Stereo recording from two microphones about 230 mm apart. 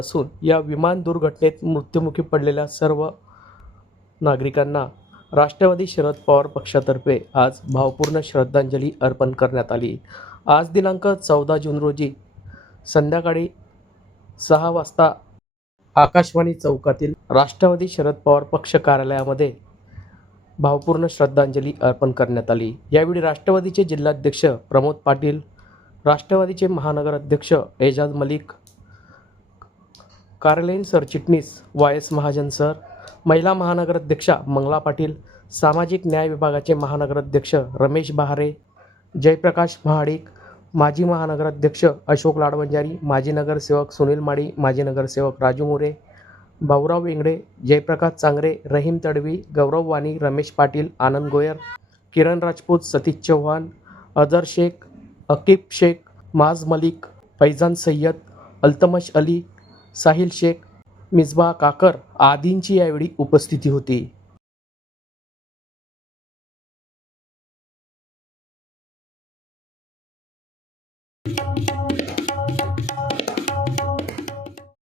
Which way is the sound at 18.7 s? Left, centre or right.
Left.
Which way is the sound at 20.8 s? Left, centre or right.
Left.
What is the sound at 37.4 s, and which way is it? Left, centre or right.
Speech, left.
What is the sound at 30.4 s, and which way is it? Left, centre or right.
Speech, left.